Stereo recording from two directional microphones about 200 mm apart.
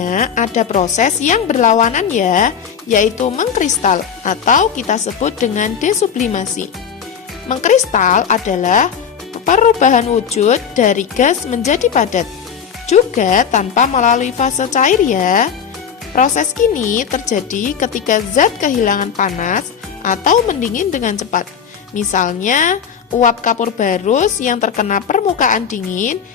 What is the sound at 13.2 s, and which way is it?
Speech, 40° left (ahead or behind).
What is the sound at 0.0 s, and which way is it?
Speech, 40° left (ahead or behind).